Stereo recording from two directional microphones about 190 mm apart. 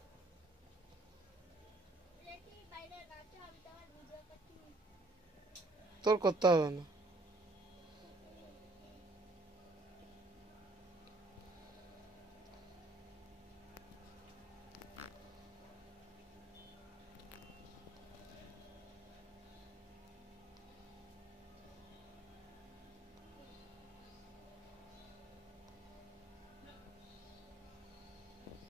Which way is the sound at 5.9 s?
25° right (ahead or behind).